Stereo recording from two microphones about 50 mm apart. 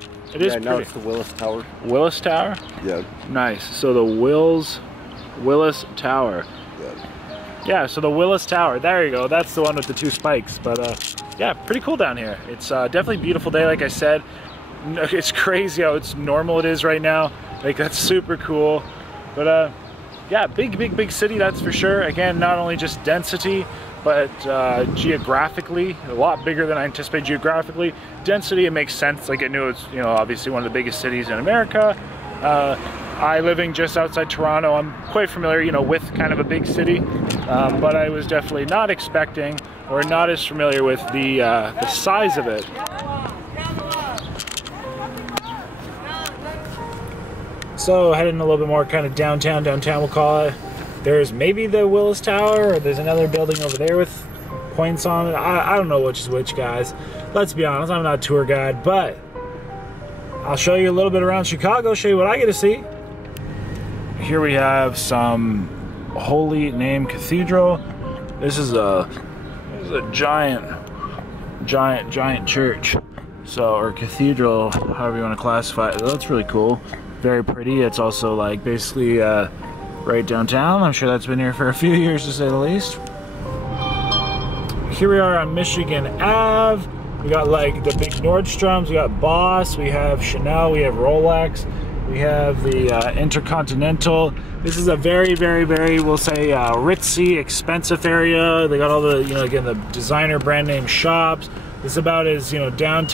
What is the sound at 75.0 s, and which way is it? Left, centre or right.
Speech, centre.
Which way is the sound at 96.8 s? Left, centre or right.
Centre.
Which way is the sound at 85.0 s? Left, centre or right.
Centre.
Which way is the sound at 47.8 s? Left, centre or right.
Centre.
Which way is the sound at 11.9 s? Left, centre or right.
Centre.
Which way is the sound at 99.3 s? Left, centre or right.
Right.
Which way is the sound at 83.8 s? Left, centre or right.
Right.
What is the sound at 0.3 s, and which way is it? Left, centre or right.
Speech, centre.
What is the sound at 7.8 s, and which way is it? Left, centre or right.
Speech, right.